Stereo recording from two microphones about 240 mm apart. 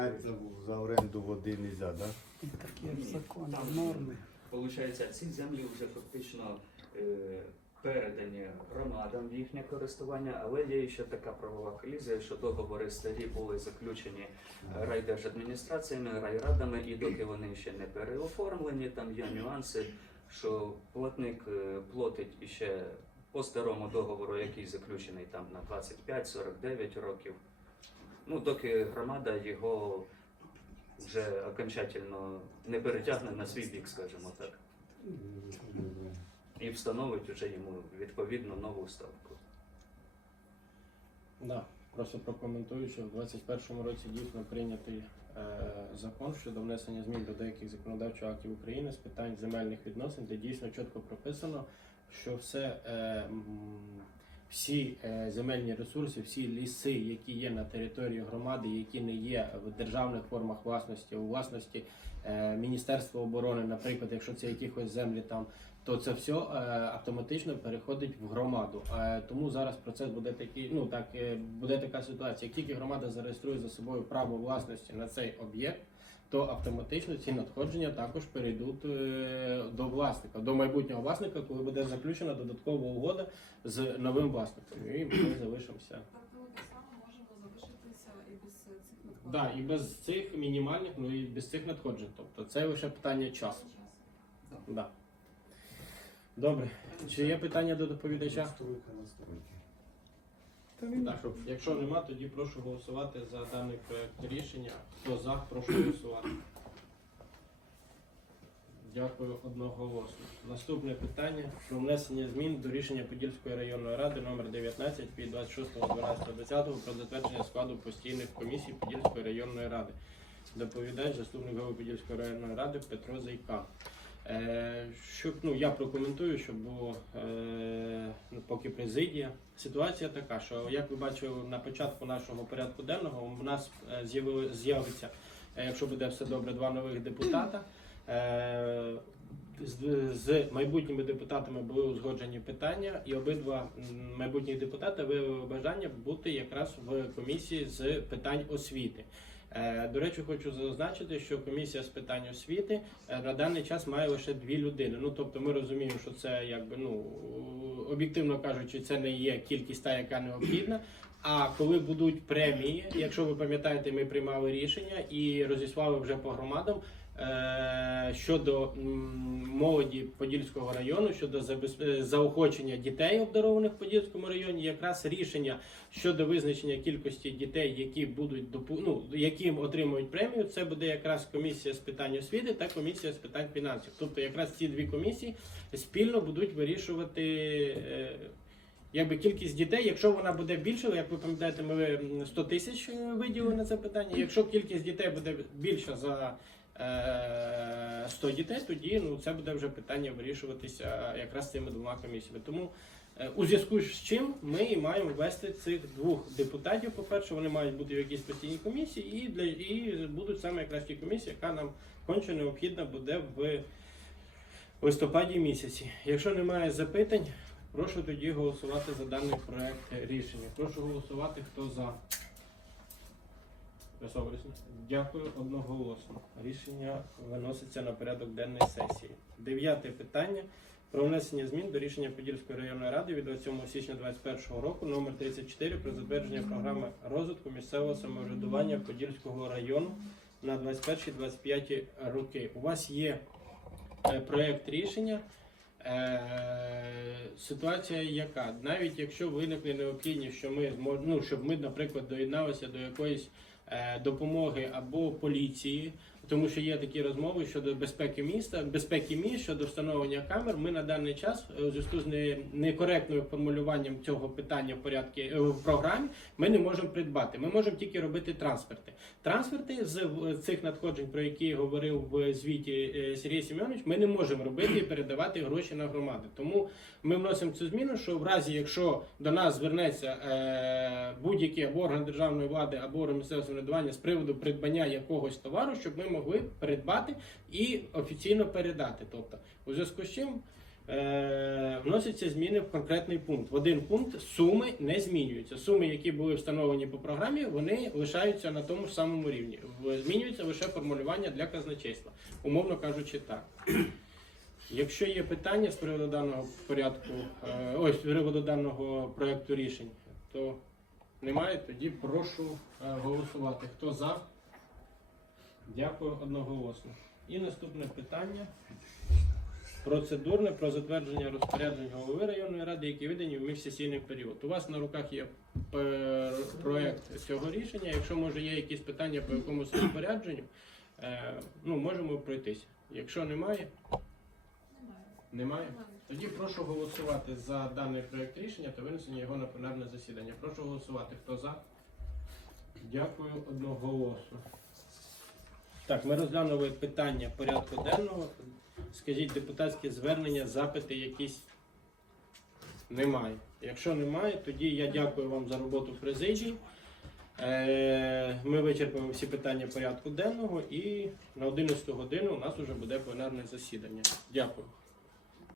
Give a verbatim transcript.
За оренду води не можна, так? Да? Такі закони, норми. Получається, ці землі вже фактично е, передані громадам в їхнє користування, але є ще така правова колізія, що договори старі були заключені райдержадміністраціями, райрадами, і доки вони ще не переоформлені, там є нюанси, що платник платить іще по старому договору, який заключений там на двадцять п'ять сорок дев'ять років. Ну, доки громада його вже окончательно не перетягне на свій бік, скажімо так. І встановить вже йому відповідно нову ставку. Так, да, просто прокоментую, що в двадцять першому році дійсно прийнятий е, закон щодо внесення змін до деяких законодавчих актів України з питань земельних відносин, де дійсно чітко прописано, що все, е, всі е, земельні ресурси, всі ліси, які є на території громади, які не є в державних формах власності, у власності е, Міністерства оборони, наприклад, якщо це якихось землі там, то це все е, автоматично переходить в громаду. Е, тому зараз процес буде такий, ну так, е, буде така ситуація. Як тільки громада зареєструє за собою право власності на цей об'єкт, то автоматично ці надходження також перейдуть е, до власника, до майбутнього власника, коли буде заключена додаткова угода з новим власником. І ми залишимося. Тобто ми так само можемо залишитися і без цих надходжень? Так, да, і без цих мінімальних, ну і без цих надходжень. Тобто це лише питання часу. Так. Да. Добре. Чи є питання до доповідача? Так, якщо нема, тоді прошу голосувати за даний проект рішення. Хто за, прошу голосувати. Дякую одноголосно. Наступне питання про внесення змін до рішення Подільської районної ради номер дев'ятнадцять від двадцять шостого дванадцятого двадцятого про затвердження складу постійних комісій Подільської районної ради. Доповідач, заступник голови Подільської районної ради Петро Зайка. Е, щоб, ну, я прокоментую, щоб було е, поки президія. Ситуація така, що, як ви бачили на початку нашого порядку денного, у нас е, з'явиться, е, якщо буде все добре, два нових депутата. Е, з, з майбутніми депутатами були узгоджені питання, і обидва майбутні депутати виявили бажання бути якраз в комісії з питань освіти. До речі, хочу зазначити, що комісія з питань освіти на даний час має лише дві людини. Ну, тобто ми розуміємо, що це, якби, ну, об'єктивно кажучи, це не є кількість та, яка необхідна. А коли будуть премії, якщо ви пам'ятаєте, ми приймали рішення і розіслали вже по громадам щодо молоді Подільського району, щодо заохочення дітей, обдарованих в Подільському районі, якраз рішення щодо визначення кількості дітей, які будуть, ну, яким отримують премію, це буде якраз комісія з питань освіти та комісія з питань фінансів. Тобто якраз ці дві комісії спільно будуть вирішувати Якби кількість дітей, якщо вона буде більша, як ви пам'ятаєте, ми сто тисяч виділили на це питання. Якщо кількість дітей буде більша за е, сто дітей, тоді ну, це буде вже питання вирішуватися якраз цими двома комісіями. Тому е, у зв'язку з чим ми і маємо ввести цих двох депутатів. По-перше, вони мають бути в якійсь постійній комісії і, для, і будуть саме якраз ті комісії, яка нам конче необхідна буде в листопаді місяці. Якщо немає запитань, прошу тоді голосувати за даний проект рішення. Прошу голосувати, хто за. Дякую одноголосно. Рішення виноситься на порядок денний сесії. Дев'яте питання. Про внесення змін до рішення Подільської районної ради від двадцять сьомого січня двадцять першого року номер тридцять чотири про затвердження програми розвитку місцевого самоврядування Подільського району на двадцять перші - двадцять п'яті роки. У вас є проект рішення. Ситуація яка? Навіть якщо виникне необхідність, що ми, ну, щоб ми, наприклад, доєдналися до якоїсь допомоги або поліції, тому що є такі розмови щодо безпеки міста, безпеки міст, щодо встановлення камер, ми на даний час, у зв'язку з некоректним формулюванням цього питання в порядку в програмі, ми не можемо придбати. Ми можемо тільки робити трансферти. Трансферти з цих надходжень, про які говорив в звіті Сергій Семенович, ми не можемо робити і передавати гроші на громади. Тому ми вносимо цю зміну, що в разі, якщо до нас звернеться е, будь-який або орган державної влади, або орган місцевого самоврядування з приводу придбання якогось товару, щоб ми могли придбати і офіційно передати. Тобто, у зв'язку з чим е, вносяться зміни в конкретний пункт. В один пункт суми не змінюються. Суми, які були встановлені по програмі, вони лишаються на тому ж самому рівні. Змінюється лише формулювання для казначейства. Умовно кажучи так. Якщо є питання з приводу даного порядку, е, ось з приводу даного проекту рішень, то немає, тоді прошу е, голосувати. Хто за? Дякую одноголосно. І наступне питання. Процедурне про затвердження розпоряджень голови районної ради, які видані в міжсесійний період. У вас на руках є проєкт цього рішення. Якщо, може, є якісь питання по якомусь розпорядженню, е, ну, можемо пройтися. Якщо немає, немає, тоді прошу голосувати за даний проєкт рішення та винесення його на пленарне засідання. Прошу голосувати. Хто за? Дякую одноголосно. Так, ми розглянули питання порядку денного. Скажіть, депутатські звернення, запити якісь? Немає. Якщо немає, тоді я дякую вам за роботу в президії. Ми вичерпаємо всі питання порядку денного і на одинадцяту годину у нас вже буде пленарне засідання. Дякую.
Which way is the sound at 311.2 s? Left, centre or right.
Centre.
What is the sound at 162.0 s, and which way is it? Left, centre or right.
Speech, centre.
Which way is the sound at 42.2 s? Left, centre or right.
Centre.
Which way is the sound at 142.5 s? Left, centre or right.
Centre.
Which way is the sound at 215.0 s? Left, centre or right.
Centre.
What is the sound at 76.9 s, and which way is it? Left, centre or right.
Speech, centre.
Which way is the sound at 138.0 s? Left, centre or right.
Centre.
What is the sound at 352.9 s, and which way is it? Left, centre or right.
Speech, centre.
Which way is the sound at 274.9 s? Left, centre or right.
Centre.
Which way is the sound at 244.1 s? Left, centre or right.
Centre.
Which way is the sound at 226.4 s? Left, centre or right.
Right.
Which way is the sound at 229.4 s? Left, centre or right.
Centre.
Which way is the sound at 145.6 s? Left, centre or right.
Centre.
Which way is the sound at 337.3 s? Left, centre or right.
Right.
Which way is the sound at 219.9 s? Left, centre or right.
Right.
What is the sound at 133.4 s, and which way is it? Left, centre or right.
Speech, centre.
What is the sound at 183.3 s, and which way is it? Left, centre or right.
Speech, centre.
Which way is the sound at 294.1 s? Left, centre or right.
Centre.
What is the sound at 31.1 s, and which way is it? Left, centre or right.
Speech, centre.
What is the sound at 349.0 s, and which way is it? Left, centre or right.
Speech, centre.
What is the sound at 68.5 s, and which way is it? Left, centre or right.
Speech, centre.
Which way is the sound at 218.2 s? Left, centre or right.
Centre.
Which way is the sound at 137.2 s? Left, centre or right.
Centre.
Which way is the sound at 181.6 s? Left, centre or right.
Centre.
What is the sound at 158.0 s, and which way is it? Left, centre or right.
A man's voice, centre.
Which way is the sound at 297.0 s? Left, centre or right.
Centre.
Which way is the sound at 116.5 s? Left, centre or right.
Centre.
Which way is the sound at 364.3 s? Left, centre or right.
Centre.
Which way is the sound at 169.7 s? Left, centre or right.
Centre.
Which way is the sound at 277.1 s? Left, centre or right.
Centre.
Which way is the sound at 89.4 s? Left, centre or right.
Right.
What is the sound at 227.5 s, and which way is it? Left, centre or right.
Speech, centre.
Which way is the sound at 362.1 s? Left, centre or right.
Centre.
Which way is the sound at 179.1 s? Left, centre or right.
Centre.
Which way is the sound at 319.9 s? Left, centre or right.
Centre.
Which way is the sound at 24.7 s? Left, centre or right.
Centre.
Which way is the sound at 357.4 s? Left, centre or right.
Centre.